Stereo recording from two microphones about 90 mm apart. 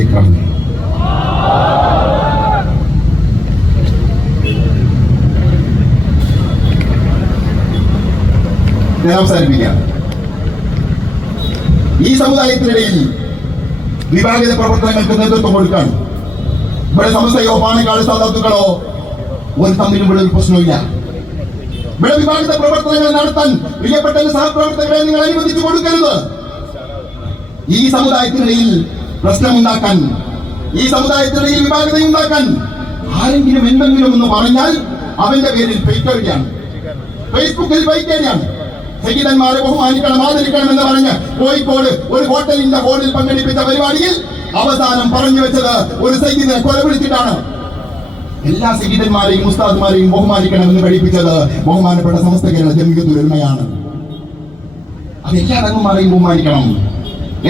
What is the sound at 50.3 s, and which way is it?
A man's voice, 15° left (ahead or behind).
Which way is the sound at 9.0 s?
15° left (ahead or behind).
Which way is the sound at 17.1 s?
20° left (ahead or behind).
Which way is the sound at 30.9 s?
10° left (ahead or behind).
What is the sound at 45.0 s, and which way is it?
A man's voice, 10° left (ahead or behind).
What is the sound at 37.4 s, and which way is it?
Speech, 10° left (ahead or behind).